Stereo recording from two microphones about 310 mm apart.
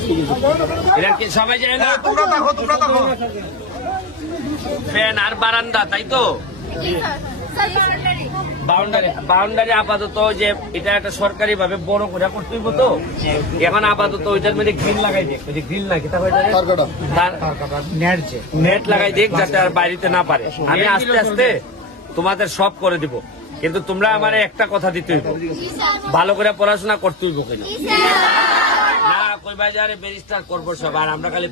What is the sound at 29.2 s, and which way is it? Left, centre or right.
A man's voice, centre.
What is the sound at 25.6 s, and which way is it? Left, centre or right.
Speech, centre.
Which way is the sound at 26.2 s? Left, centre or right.
Centre.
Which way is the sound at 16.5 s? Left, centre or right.
Centre.